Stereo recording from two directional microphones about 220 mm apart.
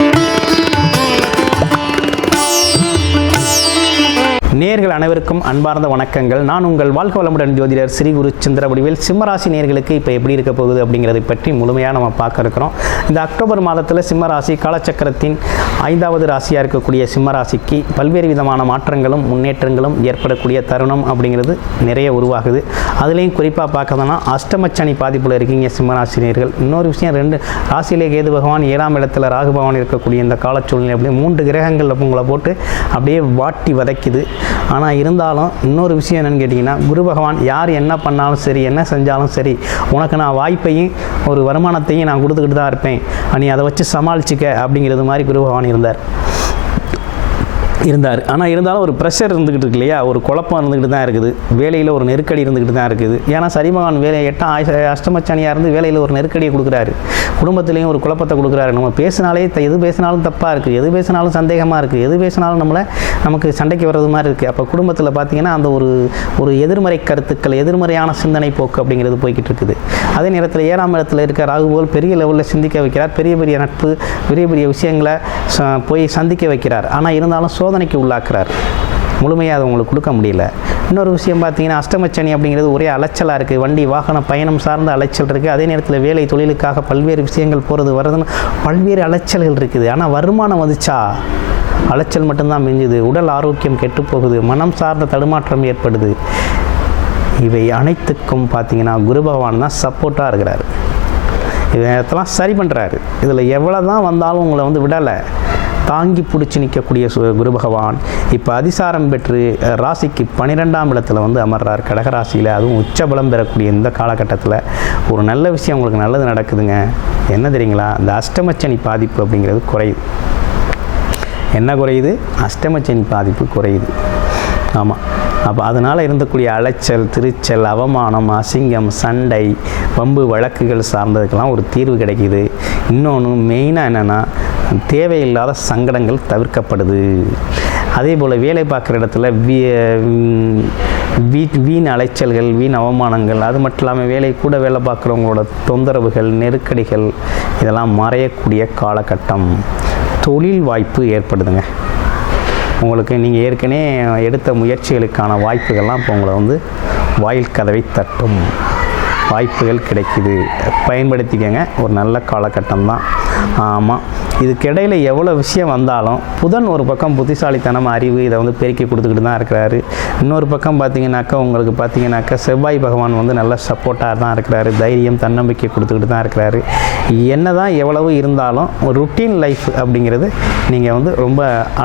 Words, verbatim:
நேயர்கள் அனைவருக்கும் அன்பார்ந்த வணக்கங்கள். நான் உங்கள் வாழ்க வளமுடன் ஜோதிடர் ஸ்ரீ குரு சந்திரவடிவேல். சிம்மராசி நேயர்களுக்கு இப்போ எப்படி இருக்க போகுது அப்படிங்கிறதை பற்றி முழுமையாக நம்ம பார்க்க இருக்கிறோம். இந்த அக்டோபர் மாதத்தில் சிம்மராசி காலச்சக்கரத்தின் ஐந்தாவது ராசியாக இருக்கக்கூடிய சிம்மராசிக்கு பல்வேறு விதமான மாற்றங்களும் முன்னேற்றங்களும் ஏற்படக்கூடிய தருணம் அப்படிங்கிறது நிறைய உருவாகுது. அதுலேயும் குறிப்பாக பார்க்கணும்னா அஷ்டமச்சனி பாதிப்பில் இருக்கீங்க சிம்மராசி நேயர்கள். இன்னொரு விஷயம், ரெண்டு ராசியிலே கேது பகவான், ஏழாம் இடத்துல ராகு பகவான் இருக்கக்கூடிய இந்த காலச்சூழ்நிலை அப்படியே மூன்று கிரகங்கள் உங்களை போட்டு அப்படியே வாட்டி வதைக்குது. ஆனால் இருந்தாலும் இன்னொரு விஷயம் என்னென்னு கேட்டிங்கன்னா, குரு பகவான் யார் என்ன பண்ணாலும் சரி, என்ன செஞ்சாலும் சரி, உனக்கு நான் வாய்ப்பையும் ஒரு வருமானத்தையும் நான் கொடுத்துக்கிட்டு தான் இருப்பேன், நீ அதை வச்சு சமாளிச்சிக்க அப்படிங்கிறது மாதிரி குரு பகவான் இருந்தார் இருந்தார் ஆனால் இருந்தாலும் ஒரு ப்ரெஷர் இருந்துக்கிட்டு இருக்கு இல்லையா, ஒரு குழப்பம் இருந்துக்கிட்டு தான் இருக்குது, வேலையில் ஒரு நெருக்கடி இருந்துக்கிட்டு தான் இருக்குது. ஏன்னா சனிபகவான் வேலை எட்டாம் அஷ்டமச்சனியாக இருந்து வேலையில் ஒரு நெருக்கடியை கொடுக்குறாரு, குடும்பத்துலேயும் ஒரு குழப்பத்தை கொடுக்குறாரு. நம்ம பேசினாலே எது பேசினாலும் தப்பாக இருக்குது, எது பேசினாலும் சந்தேகமாக இருக்குது, எது பேசினாலும் நம்மளை நமக்கு சண்டைக்கு வர்றது மாதிரி இருக்குது. அப்போ குடும்பத்தில் பார்த்திங்கன்னா அந்த ஒரு ஒரு எதிர்மறை கருத்துக்கள், எதிர்மறையான சிந்தனை போக்கு அப்படிங்கிறது போய்கிட்டு இருக்குது. அதே நேரத்தில் ஏழாம் இடத்துல இருக்க ராகு போல் பெரிய லெவலில் சிந்திக்க வைக்கிறார், பெரிய பெரிய நட்பு, பெரிய பெரிய விஷயங்களை போய் சந்திக்க வைக்கிறார். ஆனால் இருந்தாலும் சோதனைக்கு உள்ளாக்குறார், முழுமையாக அதை உங்களுக்கு கொடுக்க முடியல. இன்னொரு விஷயம் பார்த்தீங்கன்னா, அஷ்டமச்சனி அப்படிங்கிறது ஒரே அலைச்சலாக இருக்குது, வண்டி வாகன பயணம் சார்ந்த அலைச்சல் இருக்குது. அதே நேரத்தில் வேலை தொழிலுக்காக பல்வேறு விஷயங்கள் போகிறது வர்றதுன்னு பல்வேறு அலைச்சல்கள் இருக்குது. ஆனால் வருமானம் வந்துச்சா அலைச்சல் மட்டும்தான் மிஞ்சுது, உடல் ஆரோக்கியம் கெட்டு போகுது, மனம் சார்ந்த தடுமாற்றம் ஏற்படுது. இவை அனைத்துக்கும் பார்த்தீங்கன்னா குரு பகவான் தான் சப்போர்ட்டாக இருக்கிறார், இதெல்லாம் சரி பண்ணுறாரு. இதில் எவ்வளோ தான் வந்தாலும் உங்களை வந்து விடலை, தாங்கி பிடிச்சி நிற்கக்கூடிய குரு பகவான் இப்போ அதிசாரம் பெற்று ராசிக்கு பன்னிரெண்டாம் இடத்துல வந்து அமர்றார், கடகராசியில். அதுவும் உச்சபலம் பெறக்கூடிய இந்த காலகட்டத்தில் ஒரு நல்ல விஷயம் உங்களுக்கு நல்லது நடக்குதுங்க. என்ன தெரியுங்களா, இந்த அஷ்டமச்சனி பாதிப்பு அப்படிங்கிறது குறையுது. என்ன குறையுது? அஷ்டமச்சனி பாதிப்பு குறையுது. ஆமாம், அப்போ அதனால் இருந்தக்கூடிய அலைச்சல், திருச்சல், அவமானம், அசிங்கம், சண்டை, வம்பு வழக்குகள் சார்ந்ததுக்கெல்லாம் ஒரு தீர்வு கிடைக்கிது. இன்னொன்று மெயினாக என்னென்னா, தேவையில்லாத சங்கடங்கள் தவிர்க்கப்படுது. அதே போல் வேலை பார்க்குற இடத்துல வீ வீ வீண் அலைச்சல்கள், வீண் அவமானங்கள், அது மட்டும் இல்லாமல் வேலை கூட வேலை பார்க்குறவங்களோட தொந்தரவுகள், நெருக்கடிகள் இதெல்லாம் மறையக்கூடிய காலகட்டம். தொழில் வாய்ப்பு ஏற்படுதுங்க உங்களுக்கு. நீங்கள் ஏற்கனவே எடுத்த முயற்சிகளுக்கான வாய்ப்புகள்லாம் இப்போ உங்களை வந்து வாயில் கதவை தட்டும், வாய்ப்புகள் கிடைக்குது, பயன்படுத்திக்கங்க. ஒரு நல்ல காலகட்டம் தான். ஆமாம், இதுக்கிடையில் எவ்வளோ விஷயம் வந்தாலும் புதன் ஒரு பக்கம் புத்திசாலித்தனம், அறிவு இதை வந்து பெருக்கி கொடுத்துக்கிட்டு தான் இருக்கிறாரு. இன்னொரு பக்கம் பார்த்திங்கனாக்கா உங்களுக்கு பார்த்திங்கனாக்கா செவ்வாய் பகவான் வந்து நல்ல சப்போர்ட்டாக தான் இருக்கிறாரு, தைரியம், தன்னம்பிக்கை கொடுத்துக்கிட்டு தான் இருக்கிறாரு. என்ன தான் எவ்வளவு இருந்தாலும் ஒரு ருட்டீன் லைஃப் அப்படிங்கிறது நீங்கள் வந்து ரொம்ப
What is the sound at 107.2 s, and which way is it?
Speech, 25° left (ahead or behind).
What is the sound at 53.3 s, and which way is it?
A man's voice, 20° left (ahead or behind).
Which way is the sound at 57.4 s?
25° left (ahead or behind).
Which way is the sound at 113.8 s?
20° left (ahead or behind).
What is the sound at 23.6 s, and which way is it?
A man's voice, 25° left (ahead or behind).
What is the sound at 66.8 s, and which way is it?
A man's voice, 20° left (ahead or behind).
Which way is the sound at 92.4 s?
25° left (ahead or behind).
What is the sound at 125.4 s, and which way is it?
Speech, 25° left (ahead or behind).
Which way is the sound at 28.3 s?
25° left (ahead or behind).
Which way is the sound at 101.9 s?
20° left (ahead or behind).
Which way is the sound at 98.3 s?
25° left (ahead or behind).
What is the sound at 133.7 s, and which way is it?
Speech, 20° left (ahead or behind).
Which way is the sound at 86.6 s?
25° left (ahead or behind).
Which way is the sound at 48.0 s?
20° left (ahead or behind).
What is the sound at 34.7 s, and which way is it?
A man's voice, 20° left (ahead or behind).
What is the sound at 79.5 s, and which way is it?
Speech, 25° left (ahead or behind).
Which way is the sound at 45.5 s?
25° left (ahead or behind).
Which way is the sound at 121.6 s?
20° left (ahead or behind).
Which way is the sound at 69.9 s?
20° left (ahead or behind).